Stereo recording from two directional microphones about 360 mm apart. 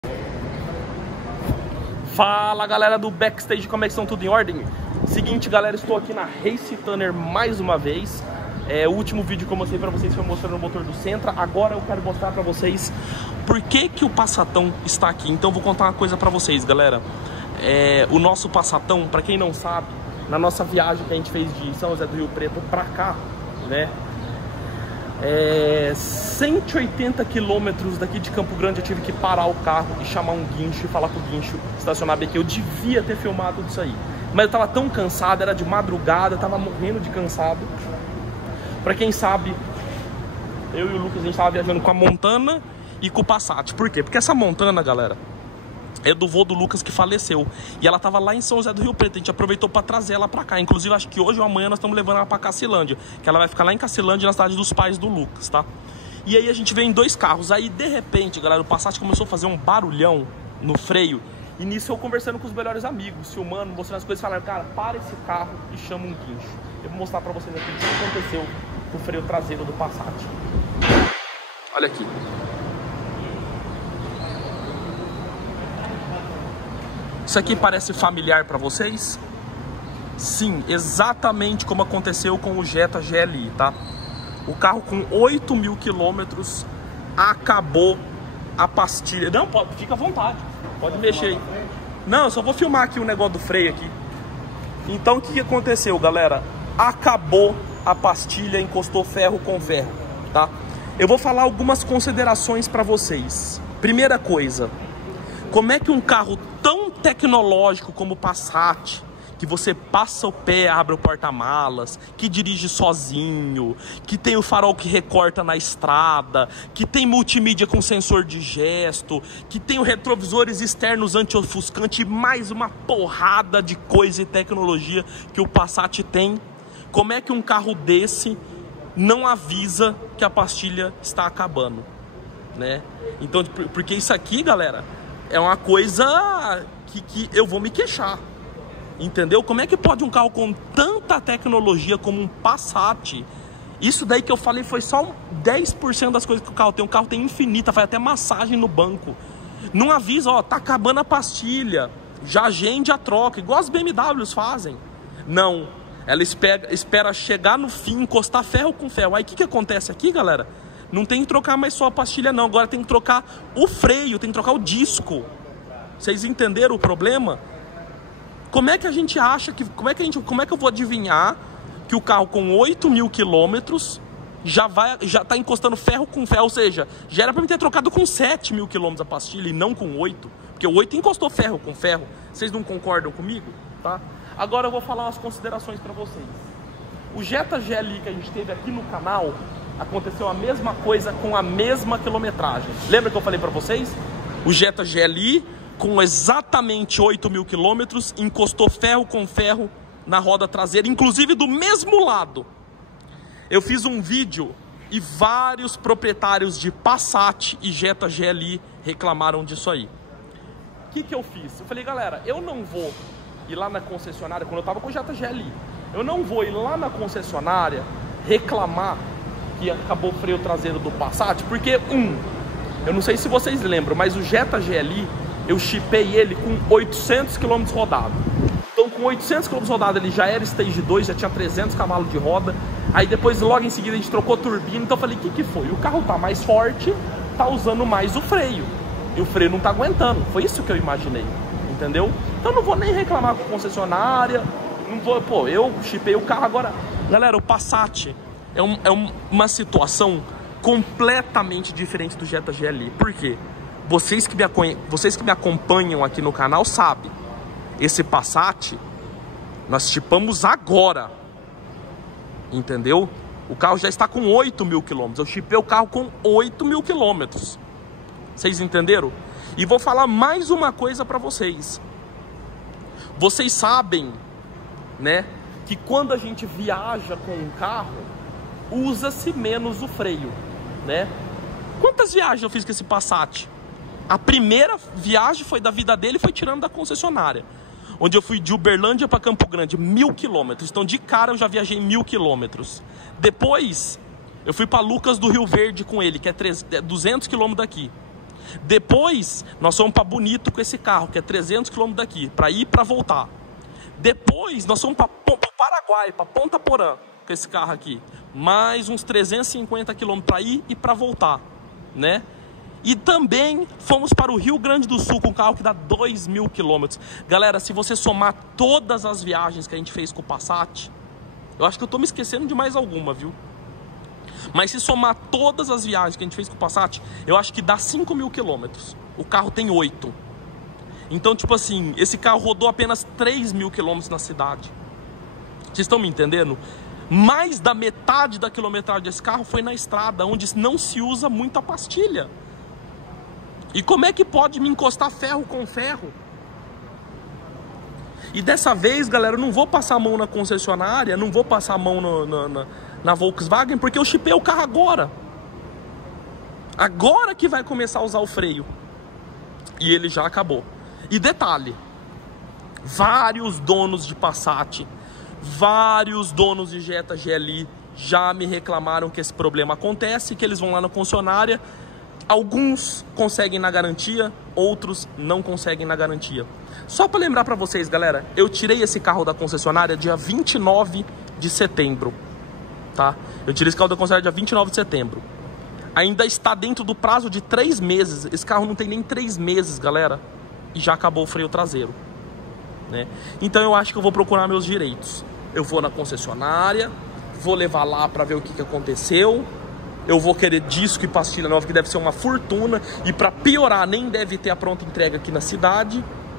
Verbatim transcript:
Fala galera do Backstage, como é que estão? Tudo em ordem? Seguinte galera, estou aqui na Race Tunner mais uma vez. É, o último vídeo que eu mostrei pra vocês foi mostrando o motor do Sentra. Agora eu quero mostrar pra vocês por que que o Passatão está aqui. Então eu vou contar uma coisa pra vocês, galera. É, o nosso Passatão, pra quem não sabe, na nossa viagem que a gente fez de São José do Rio Preto pra cá, né, é, cento e oitenta quilômetros daqui de Campo Grande eu tive que parar o carro e chamar um guincho e falar pro guincho estacionar bem aqui. Eu devia ter filmado disso aí, mas eu tava tão cansado, era de madrugada, eu tava morrendo de cansado. Pra quem sabe, eu e o Lucas, a gente tava viajando com a Montana e com o Passat. Por quê? Porque essa Montana, galera, é do vô do Lucas que faleceu. E ela tava lá em São José do Rio Preto. A gente aproveitou pra trazer ela pra cá. Inclusive, acho que hoje ou amanhã nós estamos levando ela pra Cacilândia. Que ela vai ficar lá em Cacilândia, na cidade dos pais do Lucas, tá? E aí a gente veio em dois carros. Aí, de repente, galera, o Passat começou a fazer um barulhão no freio. E nisso eu conversando com os melhores amigos, filmando, mostrando as coisas, falaram, cara, para esse carro e chama um guincho. Eu vou mostrar pra vocês aqui o que aconteceu com o freio traseiro do Passat. Olha aqui. Isso aqui parece familiar pra vocês? Sim, exatamente como aconteceu com o Jetta G L I, tá? O carro com oito mil quilômetros acabou a pastilha. Não, pode, fica à vontade. Pode mexer aí. Não, eu só vou filmar aqui o negócio do freio aqui. Então o que, que aconteceu, galera? Acabou a pastilha, encostou ferro com ferro, tá? Eu vou falar algumas considerações para vocês. Primeira coisa, como é que um carro tão tecnológico como o Passat, que você passa o pé, abre o porta-malas, que dirige sozinho, que tem o farol que recorta na estrada, que tem multimídia com sensor de gesto, que tem os retrovisores externos anti-ofuscante e mais uma porrada de coisa e tecnologia que o Passat tem, como é que um carro desse não avisa que a pastilha está acabando, né? Então, porque isso aqui, galera, é uma coisa que, que eu vou me queixar. Entendeu? Como é que pode um carro com tanta tecnologia como um Passat? Isso daí que eu falei foi só dez por cento das coisas que o carro tem. O carro tem infinita, faz até massagem no banco. Não avisa, ó, tá acabando a pastilha, já agende a troca, igual as B M Ws fazem. Não, ela espera, espera chegar no fim, encostar ferro com ferro. Aí o que, que acontece aqui, galera? Não tem que trocar mais só a pastilha não, agora tem que trocar o freio, tem que trocar o disco. Vocês entenderam o problema? Como é que a gente acha que... Como é que, a gente, como é que eu vou adivinhar que o carro com oito mil quilômetros já vai, já tá encostando ferro com ferro? Ou seja, já era para mim ter trocado com sete mil quilômetros a pastilha e não com oito. Porque o oito encostou ferro com ferro. Vocês não concordam comigo? Tá? Agora eu vou falar umas considerações para vocês. O Jetta G L I que a gente teve aqui no canal, aconteceu a mesma coisa com a mesma quilometragem. Lembra que eu falei para vocês? O Jetta G L I... com exatamente oito mil quilômetros, encostou ferro com ferro na roda traseira, inclusive do mesmo lado. Eu fiz um vídeo e vários proprietários de Passat e Jetta G L I reclamaram disso aí. O que que eu fiz? Eu falei, galera, eu não vou ir lá na concessionária, quando eu tava com o Jetta G L I, eu não vou ir lá na concessionária reclamar que acabou o freio traseiro do Passat, porque, um, eu não sei se vocês lembram, mas o Jetta G L I, eu chipei ele com oitocentos quilômetros rodados. Então, com oitocentos quilômetros rodados, ele já era Stage dois, já tinha trezentos cavalos de roda. Aí depois, logo em seguida, a gente trocou turbina. Então eu falei, o que que foi? O carro tá mais forte, tá usando mais o freio. E o freio não tá aguentando. Foi isso que eu imaginei, entendeu? Então eu não vou nem reclamar com a concessionária. Não vou, pô, eu chipei o carro agora. Galera, o Passat é, um, é um, uma situação completamente diferente do Jetta G L I. Por quê? Vocês que, me, vocês que me acompanham aqui no canal sabem. Esse Passat, nós chipamos agora, entendeu? O carro já está com oito mil quilômetros. Eu chipei o carro com oito mil quilômetros. Vocês entenderam? E vou falar mais uma coisa para vocês. Vocês sabem, né, que quando a gente viaja com um carro, usa-se menos o freio, né? Quantas viagens eu fiz com esse Passat? A primeira viagem foi da vida dele, foi tirando da concessionária, onde eu fui de Uberlândia para Campo Grande, mil quilômetros. Então, de cara, eu já viajei mil quilômetros. Depois, eu fui para Lucas do Rio Verde com ele, que é duzentos quilômetros daqui. Depois, nós fomos para Bonito com esse carro, que é trezentos quilômetros daqui, para ir e para voltar. Depois, nós fomos para o Paraguai, para Ponta Porã, com esse carro aqui. Mais uns trezentos e cinquenta quilômetros para ir e para voltar, né? E também fomos para o Rio Grande do Sul com um carro que dá dois mil quilômetros. Galera, se você somar todas as viagens que a gente fez com o Passat, eu acho que eu tô me esquecendo de mais alguma, viu? Mas se somar todas as viagens que a gente fez com o Passat, eu acho que dá cinco mil quilômetros. O carro tem oito. Então, tipo assim, esse carro rodou apenas três mil quilômetros na cidade. Vocês estão me entendendo? Mais da metade da quilometragem desse carro foi na estrada, onde não se usa muita pastilha. E como é que pode me encostar ferro com ferro? E dessa vez, galera, eu não vou passar a mão na concessionária, não vou passar a mão no, na, na, na Volkswagen, porque eu chipei o carro agora. Agora que vai começar a usar o freio. E ele já acabou. E detalhe, vários donos de Passat, vários donos de Jetta G L I já me reclamaram que esse problema acontece, que eles vão lá na concessionária. Alguns conseguem na garantia, outros não conseguem na garantia. Só para lembrar para vocês, galera, eu tirei esse carro da concessionária dia vinte e nove de setembro, tá? Eu tirei esse carro da concessionária dia vinte e nove de setembro. Ainda está dentro do prazo de três meses. Esse carro não tem nem três meses, galera, e já acabou o freio traseiro, né? Então eu acho que eu vou procurar meus direitos. Eu vou na concessionária, vou levar lá para ver o que, que aconteceu. Eu vou querer disco e pastilha nova, que deve ser uma fortuna. E para piorar, nem deve ter a pronta entrega aqui na cidade.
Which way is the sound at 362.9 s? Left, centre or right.
Centre.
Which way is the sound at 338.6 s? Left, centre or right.
Left.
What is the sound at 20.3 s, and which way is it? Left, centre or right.
A woman's voice, centre.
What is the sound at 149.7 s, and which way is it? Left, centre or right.
A man's voice, centre.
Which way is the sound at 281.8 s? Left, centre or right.
Left.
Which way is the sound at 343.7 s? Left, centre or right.
Left.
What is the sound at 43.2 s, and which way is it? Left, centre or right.
Speech, centre.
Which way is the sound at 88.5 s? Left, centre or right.
Centre.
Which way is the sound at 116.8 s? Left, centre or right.
Centre.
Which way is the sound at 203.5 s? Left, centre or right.
Centre.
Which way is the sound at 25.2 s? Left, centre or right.
Centre.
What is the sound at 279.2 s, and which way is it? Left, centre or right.
Speech, centre.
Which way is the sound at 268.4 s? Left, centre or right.
Centre.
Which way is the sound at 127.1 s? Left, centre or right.
Centre.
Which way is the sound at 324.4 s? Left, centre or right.
Centre.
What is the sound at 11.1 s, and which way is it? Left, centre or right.
A man's voice, centre.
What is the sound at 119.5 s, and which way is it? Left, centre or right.
A man's voice, centre.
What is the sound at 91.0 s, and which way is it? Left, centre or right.
Speech, centre.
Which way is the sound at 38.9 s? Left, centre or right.
Centre.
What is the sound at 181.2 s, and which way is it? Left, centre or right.
A man's voice, centre.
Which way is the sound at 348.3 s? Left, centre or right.
Centre.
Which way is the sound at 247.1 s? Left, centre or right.
Left.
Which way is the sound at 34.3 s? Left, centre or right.
Centre.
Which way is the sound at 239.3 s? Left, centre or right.
Centre.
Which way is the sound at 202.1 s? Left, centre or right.
Centre.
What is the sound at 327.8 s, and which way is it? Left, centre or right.
Speech, centre.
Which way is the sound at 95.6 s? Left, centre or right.
Centre.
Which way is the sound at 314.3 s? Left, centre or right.
Left.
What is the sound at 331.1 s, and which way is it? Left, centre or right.
Speech, centre.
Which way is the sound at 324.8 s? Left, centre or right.
Left.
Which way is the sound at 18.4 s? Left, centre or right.
Centre.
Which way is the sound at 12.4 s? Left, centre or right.
Left.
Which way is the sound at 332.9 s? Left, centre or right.
Centre.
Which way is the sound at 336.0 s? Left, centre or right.
Left.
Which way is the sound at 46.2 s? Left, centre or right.
Left.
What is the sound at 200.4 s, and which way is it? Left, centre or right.
A man's voice, centre.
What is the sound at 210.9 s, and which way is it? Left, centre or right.
Speech, centre.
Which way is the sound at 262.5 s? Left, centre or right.
Centre.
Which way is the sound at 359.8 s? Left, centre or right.
Centre.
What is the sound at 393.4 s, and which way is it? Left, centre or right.
Speech, centre.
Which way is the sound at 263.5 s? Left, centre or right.
Centre.